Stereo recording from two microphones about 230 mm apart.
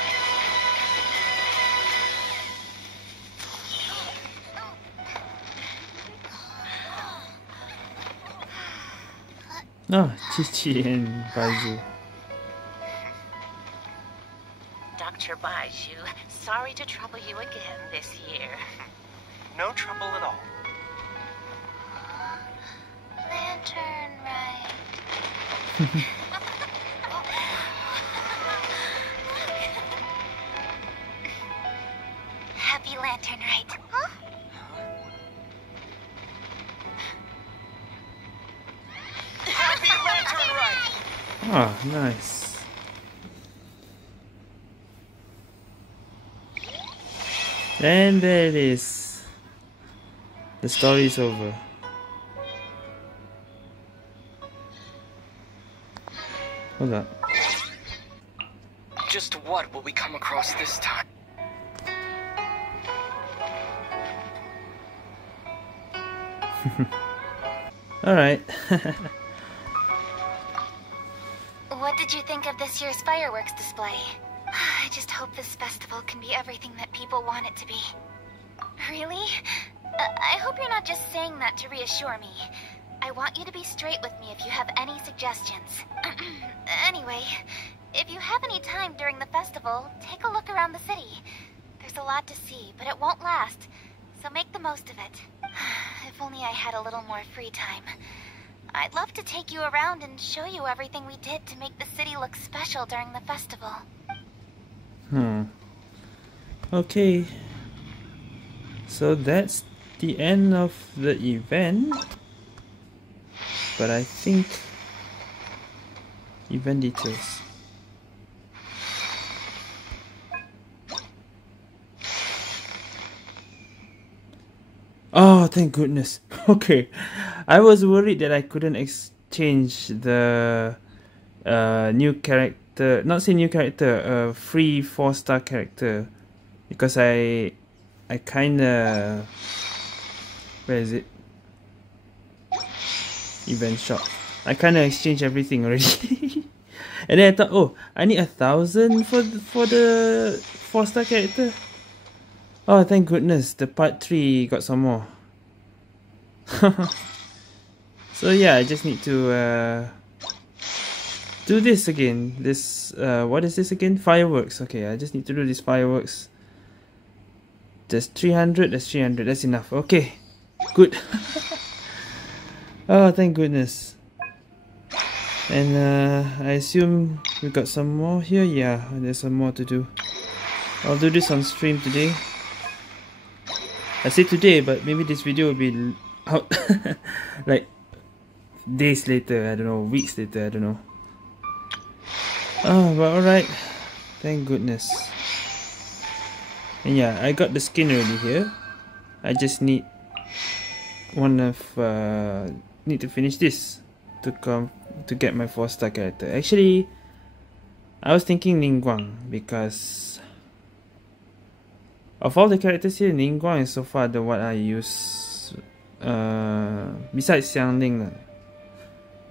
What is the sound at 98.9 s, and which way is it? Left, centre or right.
A woman's voice, centre.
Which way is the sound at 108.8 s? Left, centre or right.
Centre.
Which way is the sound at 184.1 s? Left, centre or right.
Centre.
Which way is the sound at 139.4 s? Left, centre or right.
Left.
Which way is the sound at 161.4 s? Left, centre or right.
Centre.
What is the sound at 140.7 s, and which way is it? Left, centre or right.
Speech, centre.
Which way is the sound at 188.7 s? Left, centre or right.
Centre.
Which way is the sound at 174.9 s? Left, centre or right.
Left.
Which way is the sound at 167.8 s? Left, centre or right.
Centre.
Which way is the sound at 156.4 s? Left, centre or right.
Centre.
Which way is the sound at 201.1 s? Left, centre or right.
Centre.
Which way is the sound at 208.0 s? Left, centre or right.
Centre.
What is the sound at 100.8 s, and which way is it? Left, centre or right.
A woman's voice, centre.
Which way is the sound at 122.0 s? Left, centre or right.
Left.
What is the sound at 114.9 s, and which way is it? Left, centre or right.
Vehicle, left.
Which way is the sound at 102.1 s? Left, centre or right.
Centre.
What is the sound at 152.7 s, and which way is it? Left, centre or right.
Speech, centre.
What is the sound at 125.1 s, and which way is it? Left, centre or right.
Speech, centre.